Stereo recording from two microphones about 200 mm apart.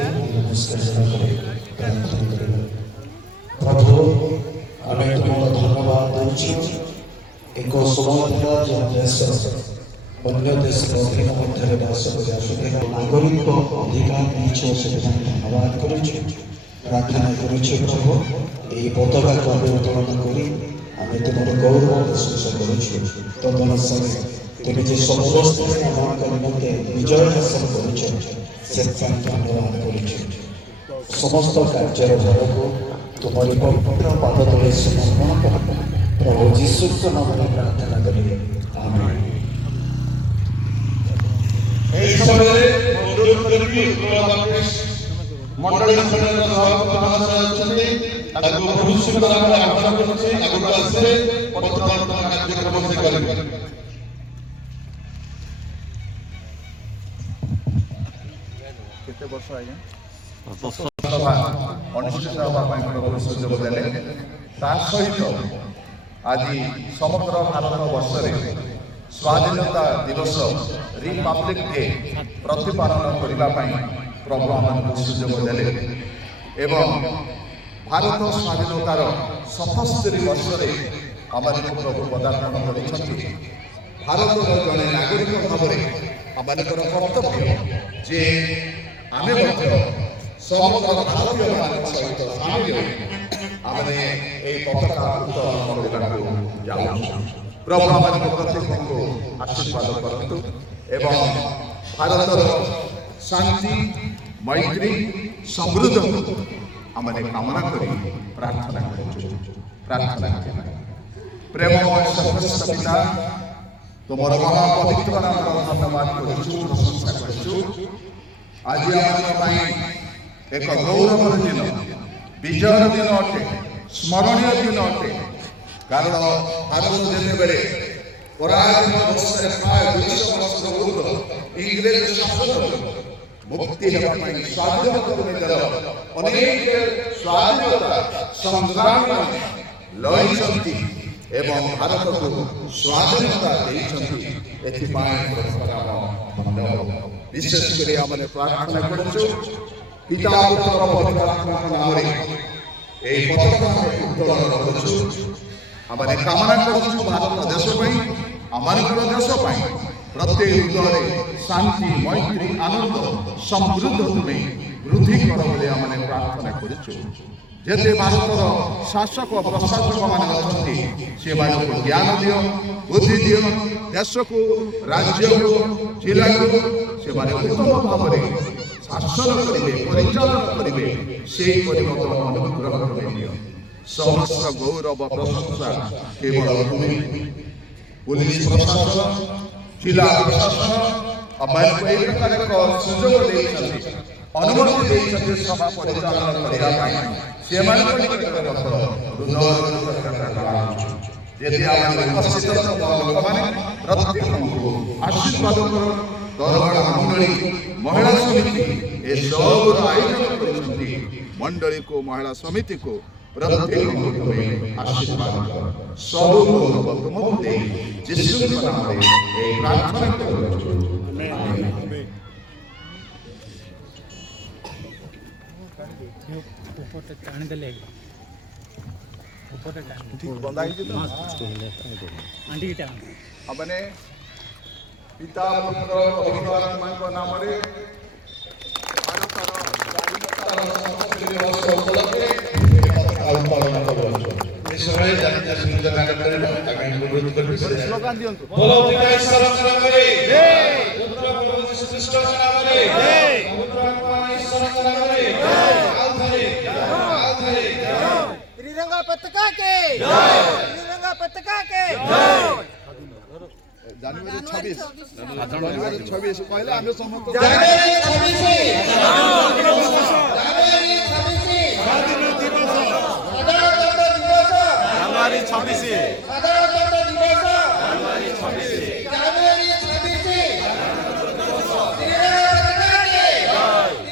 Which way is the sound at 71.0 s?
Centre (ahead or behind).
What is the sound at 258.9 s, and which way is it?
A man's voice, 20° right (ahead or behind).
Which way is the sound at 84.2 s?
55° left (ahead or behind).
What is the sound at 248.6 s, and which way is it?
A man's voice, 55° left (ahead or behind).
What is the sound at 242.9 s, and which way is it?
Run, 45° left (ahead or behind).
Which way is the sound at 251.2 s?
60° left (ahead or behind).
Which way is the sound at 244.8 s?
60° left (ahead or behind).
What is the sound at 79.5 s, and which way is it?
Speech, 15° left (ahead or behind).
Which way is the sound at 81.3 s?
20° left (ahead or behind).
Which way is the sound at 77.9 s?
5° right (ahead or behind).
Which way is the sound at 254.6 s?
55° left (ahead or behind).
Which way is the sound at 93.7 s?
30° left (ahead or behind).